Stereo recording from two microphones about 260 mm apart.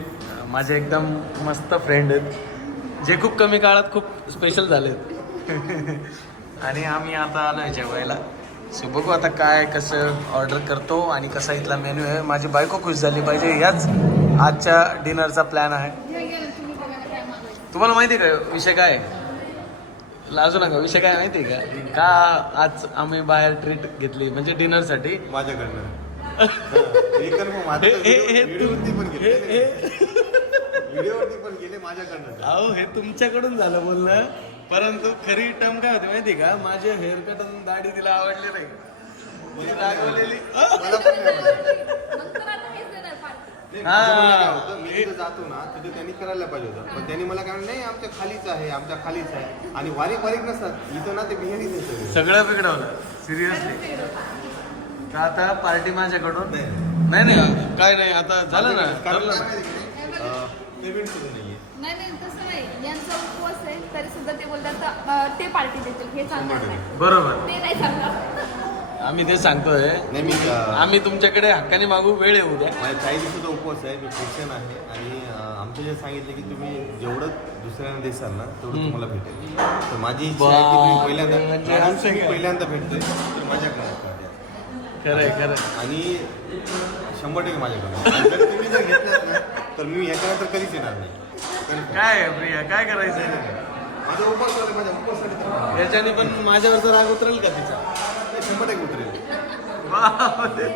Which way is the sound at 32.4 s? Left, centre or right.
Left.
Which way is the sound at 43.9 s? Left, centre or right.
Left.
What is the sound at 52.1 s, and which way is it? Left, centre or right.
A man's voice, left.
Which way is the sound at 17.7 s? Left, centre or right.
Centre.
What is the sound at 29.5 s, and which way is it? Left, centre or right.
A man's voice, left.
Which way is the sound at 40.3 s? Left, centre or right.
Left.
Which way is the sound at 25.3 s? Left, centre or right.
Centre.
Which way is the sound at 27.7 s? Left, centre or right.
Left.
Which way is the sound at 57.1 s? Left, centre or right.
Left.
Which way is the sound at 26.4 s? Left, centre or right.
Left.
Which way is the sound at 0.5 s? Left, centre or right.
Centre.